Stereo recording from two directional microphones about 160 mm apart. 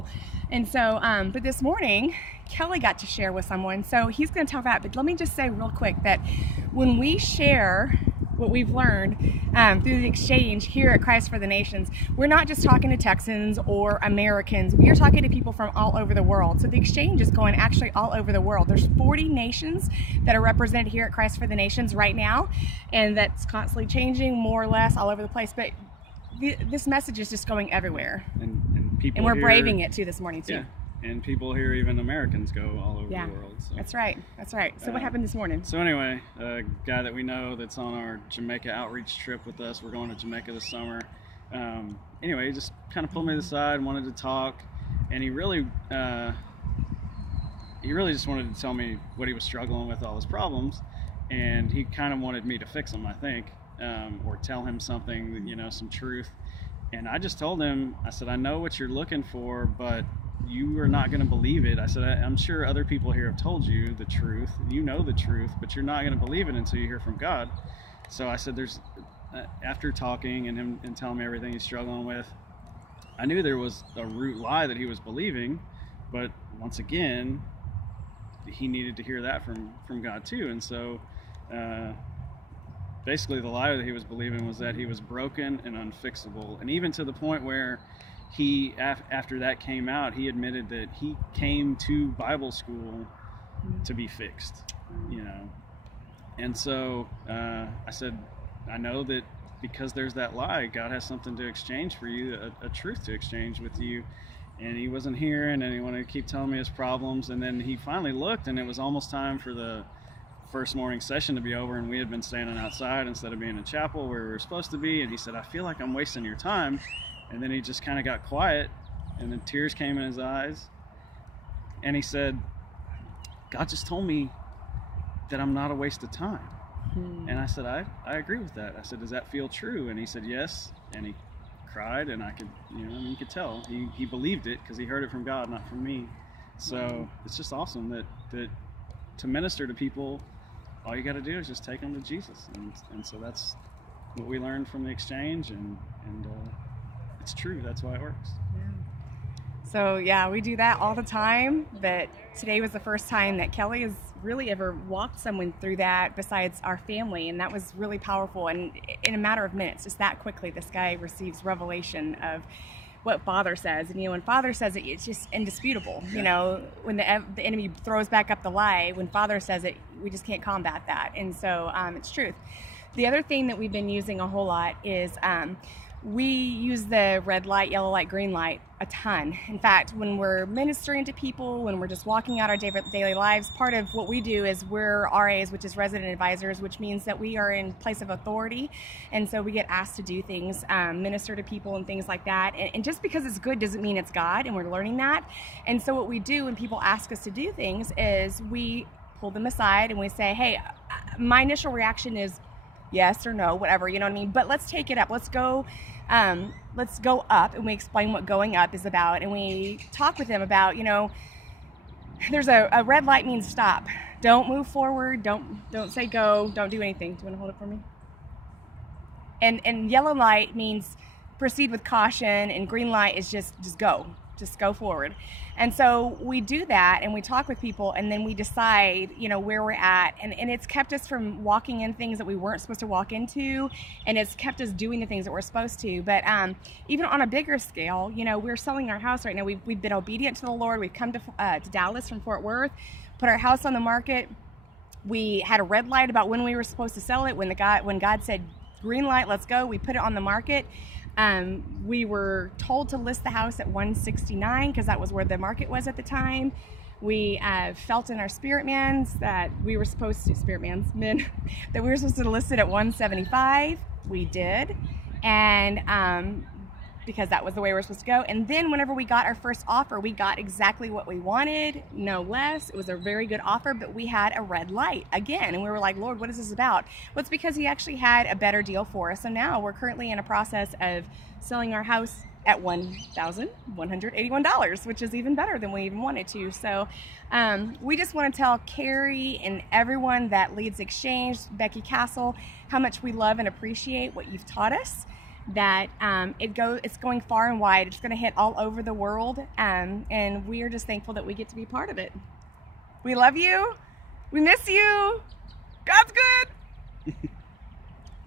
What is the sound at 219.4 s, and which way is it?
Speech, 15° right (ahead or behind).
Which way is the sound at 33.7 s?
10° right (ahead or behind).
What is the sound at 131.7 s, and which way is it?
Speech, 15° left (ahead or behind).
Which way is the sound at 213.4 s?
15° right (ahead or behind).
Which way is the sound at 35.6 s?
15° left (ahead or behind).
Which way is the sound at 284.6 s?
15° right (ahead or behind).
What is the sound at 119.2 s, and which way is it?
Speech, 20° left (ahead or behind).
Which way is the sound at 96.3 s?
20° left (ahead or behind).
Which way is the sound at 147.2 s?
20° left (ahead or behind).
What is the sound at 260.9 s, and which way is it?
A woman's voice, 10° right (ahead or behind).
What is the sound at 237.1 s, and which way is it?
Speech, 10° right (ahead or behind).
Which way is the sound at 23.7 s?
10° right (ahead or behind).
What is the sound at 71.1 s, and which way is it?
Speech, 15° left (ahead or behind).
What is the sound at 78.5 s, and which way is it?
Speech, 20° left (ahead or behind).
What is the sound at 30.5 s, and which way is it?
Speech, 10° left (ahead or behind).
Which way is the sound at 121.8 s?
20° left (ahead or behind).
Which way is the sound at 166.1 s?
15° right (ahead or behind).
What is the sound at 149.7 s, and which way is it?
Speech, 15° right (ahead or behind).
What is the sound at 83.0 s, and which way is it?
Speech, 20° left (ahead or behind).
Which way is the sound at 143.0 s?
20° left (ahead or behind).